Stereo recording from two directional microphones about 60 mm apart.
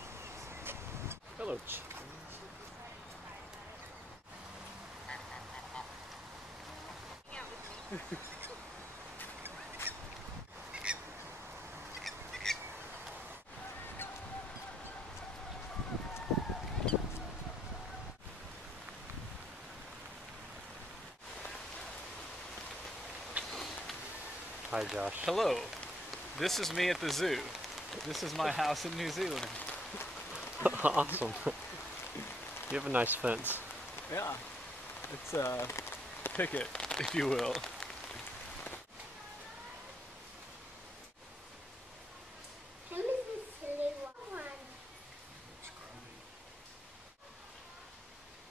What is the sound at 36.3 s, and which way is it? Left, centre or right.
Speech, left.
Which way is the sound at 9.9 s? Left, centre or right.
Right.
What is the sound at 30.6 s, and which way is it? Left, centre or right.
Speech, right.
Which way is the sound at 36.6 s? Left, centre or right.
Centre.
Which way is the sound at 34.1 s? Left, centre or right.
Left.